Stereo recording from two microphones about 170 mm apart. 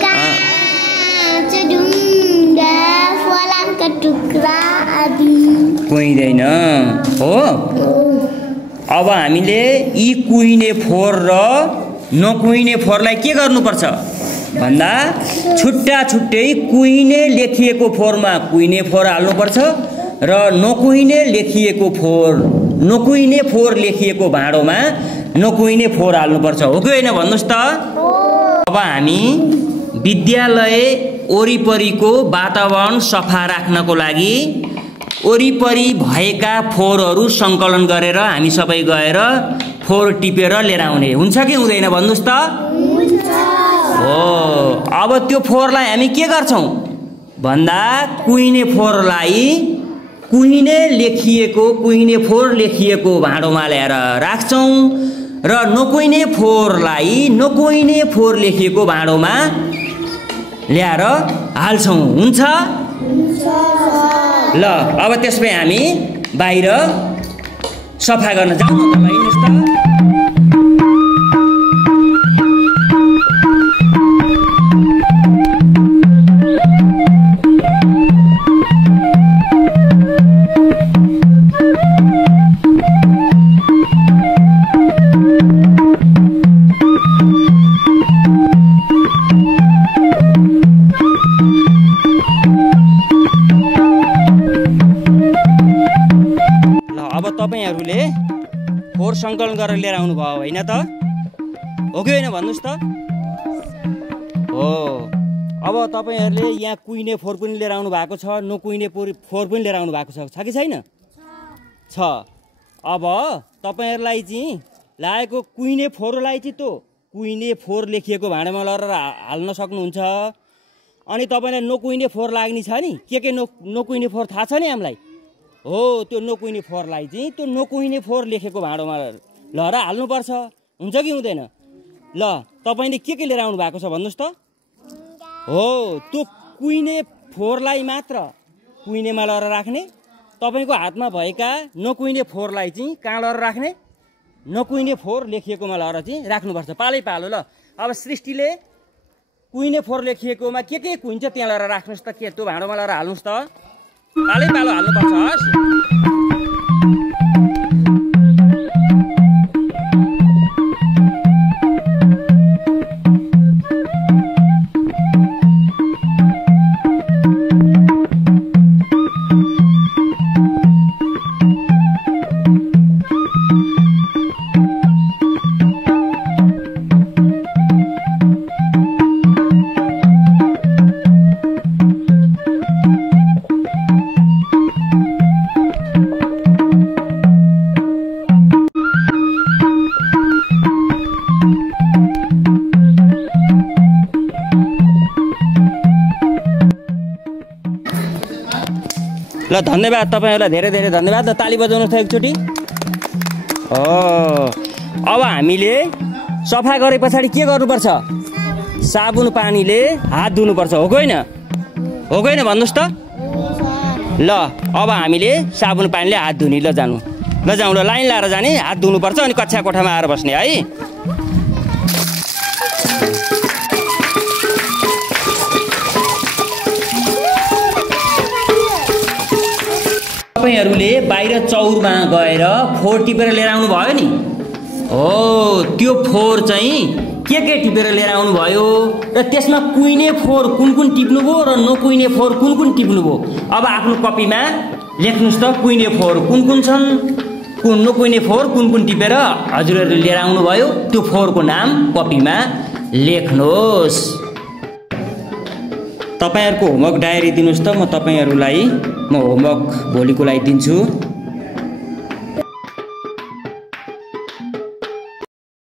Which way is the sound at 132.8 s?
40° left (ahead or behind).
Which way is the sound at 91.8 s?
Centre (ahead or behind).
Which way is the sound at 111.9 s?
30° left (ahead or behind).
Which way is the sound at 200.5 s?
20° left (ahead or behind).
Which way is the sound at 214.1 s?
5° left (ahead or behind).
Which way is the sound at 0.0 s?
10° left (ahead or behind).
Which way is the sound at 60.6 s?
Centre (ahead or behind).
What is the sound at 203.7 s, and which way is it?
Speech, 20° left (ahead or behind).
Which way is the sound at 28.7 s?
5° left (ahead or behind).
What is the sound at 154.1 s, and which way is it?
Speech, centre (ahead or behind).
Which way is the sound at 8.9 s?
5° left (ahead or behind).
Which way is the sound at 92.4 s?
Centre (ahead or behind).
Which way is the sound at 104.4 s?
5° left (ahead or behind).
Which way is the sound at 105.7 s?
20° left (ahead or behind).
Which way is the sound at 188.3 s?
Centre (ahead or behind).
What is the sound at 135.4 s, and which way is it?
Speech, 40° left (ahead or behind).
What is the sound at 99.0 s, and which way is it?
Speech, centre (ahead or behind).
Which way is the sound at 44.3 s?
5° left (ahead or behind).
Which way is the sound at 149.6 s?
30° left (ahead or behind).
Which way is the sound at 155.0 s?
5° left (ahead or behind).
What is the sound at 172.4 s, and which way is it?
Music, centre (ahead or behind).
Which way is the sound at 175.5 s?
Centre (ahead or behind).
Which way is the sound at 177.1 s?
Centre (ahead or behind).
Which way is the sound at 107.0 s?
25° left (ahead or behind).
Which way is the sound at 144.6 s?
40° left (ahead or behind).